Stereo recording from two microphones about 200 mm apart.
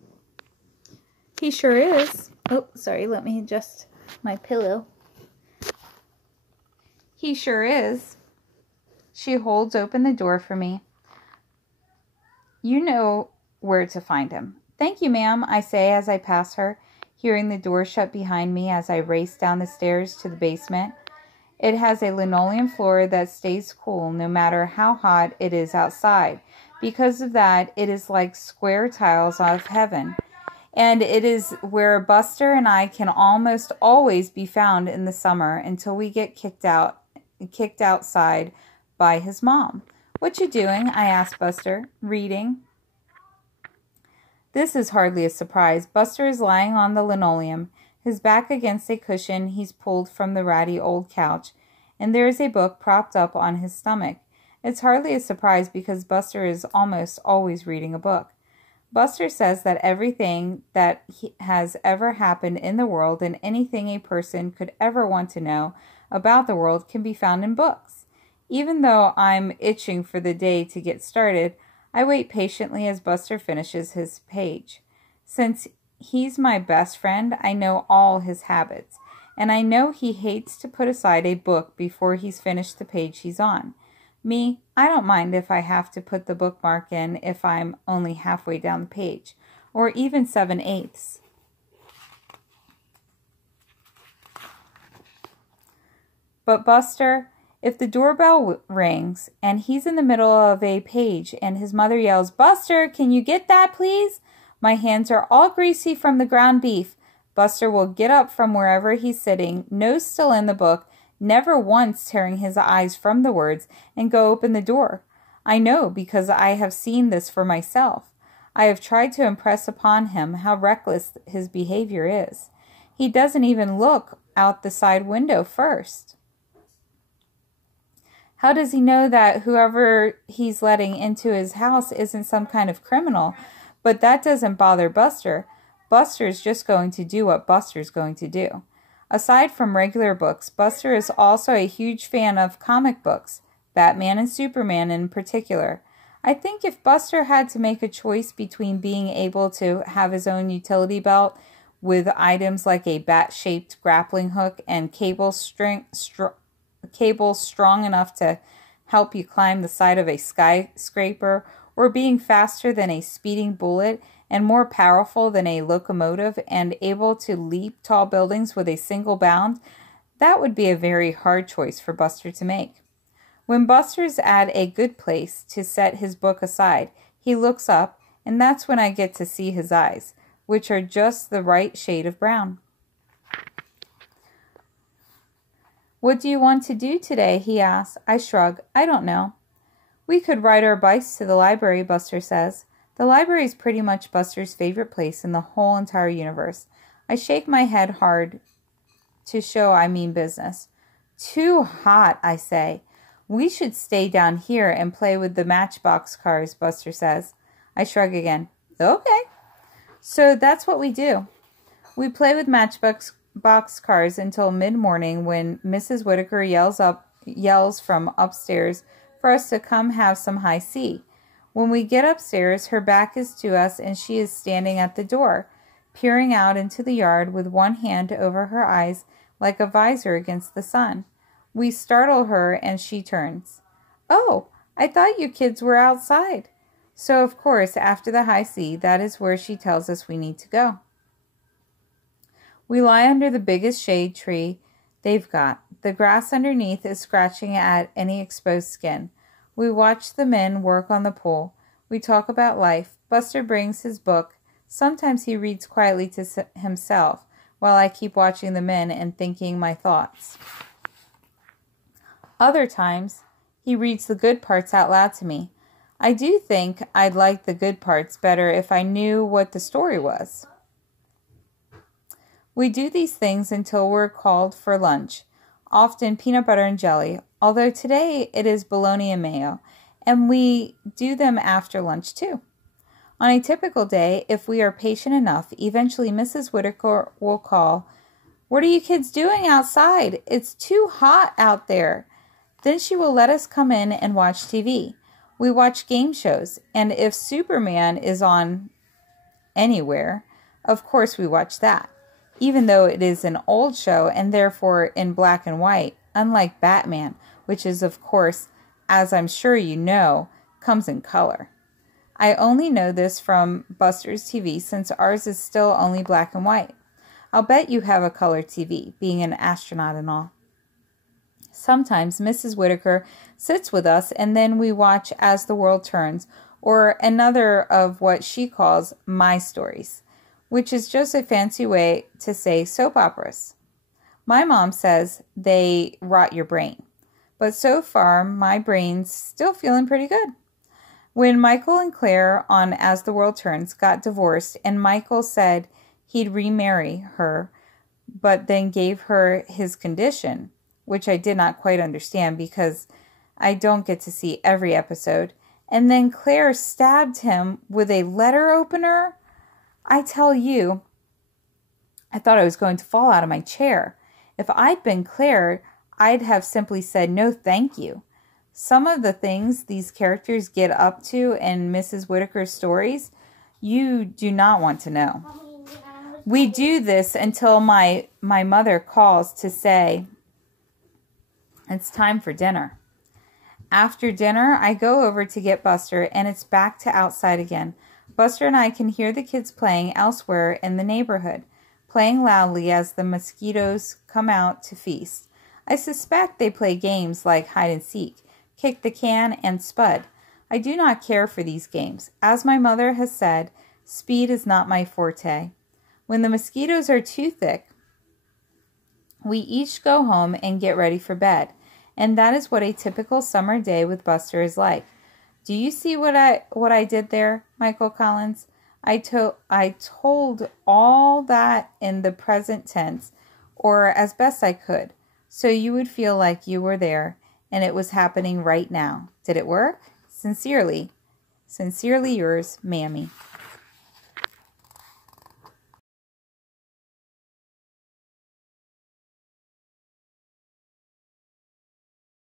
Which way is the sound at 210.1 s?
40° left (ahead or behind).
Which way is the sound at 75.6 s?
35° left (ahead or behind).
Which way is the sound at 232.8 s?
40° left (ahead or behind).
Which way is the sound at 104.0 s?
35° left (ahead or behind).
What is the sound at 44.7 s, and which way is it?
Speech, 30° left (ahead or behind).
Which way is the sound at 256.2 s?
45° left (ahead or behind).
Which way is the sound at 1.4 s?
35° left (ahead or behind).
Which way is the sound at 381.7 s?
40° left (ahead or behind).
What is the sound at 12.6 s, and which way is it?
Speech, 20° left (ahead or behind).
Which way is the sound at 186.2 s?
40° left (ahead or behind).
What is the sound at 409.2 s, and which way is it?
A woman's voice, 40° left (ahead or behind).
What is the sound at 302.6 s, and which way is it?
A woman's voice, 40° left (ahead or behind).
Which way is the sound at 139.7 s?
35° left (ahead or behind).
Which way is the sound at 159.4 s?
40° left (ahead or behind).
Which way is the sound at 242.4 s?
45° left (ahead or behind).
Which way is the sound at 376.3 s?
40° left (ahead or behind).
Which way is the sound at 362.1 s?
35° left (ahead or behind).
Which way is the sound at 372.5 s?
40° left (ahead or behind).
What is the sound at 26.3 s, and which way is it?
A woman's voice, 60° left (ahead or behind).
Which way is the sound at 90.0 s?
30° left (ahead or behind).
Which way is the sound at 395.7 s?
40° left (ahead or behind).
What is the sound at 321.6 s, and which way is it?
A woman's voice, 40° left (ahead or behind).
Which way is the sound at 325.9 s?
40° left (ahead or behind).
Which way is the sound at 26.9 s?
25° left (ahead or behind).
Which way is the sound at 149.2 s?
40° left (ahead or behind).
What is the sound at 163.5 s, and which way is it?
A woman's voice, 40° left (ahead or behind).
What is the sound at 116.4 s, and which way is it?
A woman's voice, 35° left (ahead or behind).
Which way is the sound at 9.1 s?
20° left (ahead or behind).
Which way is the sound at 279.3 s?
40° left (ahead or behind).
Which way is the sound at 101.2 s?
35° left (ahead or behind).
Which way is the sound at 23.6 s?
25° left (ahead or behind).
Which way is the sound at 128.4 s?
35° left (ahead or behind).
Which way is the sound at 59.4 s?
30° left (ahead or behind).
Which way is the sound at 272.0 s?
40° left (ahead or behind).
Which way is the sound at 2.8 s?
40° left (ahead or behind).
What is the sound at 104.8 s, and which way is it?
A woman's voice, 35° left (ahead or behind).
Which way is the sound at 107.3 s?
35° left (ahead or behind).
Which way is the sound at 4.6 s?
55° left (ahead or behind).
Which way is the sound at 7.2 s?
30° left (ahead or behind).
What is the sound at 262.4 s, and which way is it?
A woman's voice, 35° left (ahead or behind).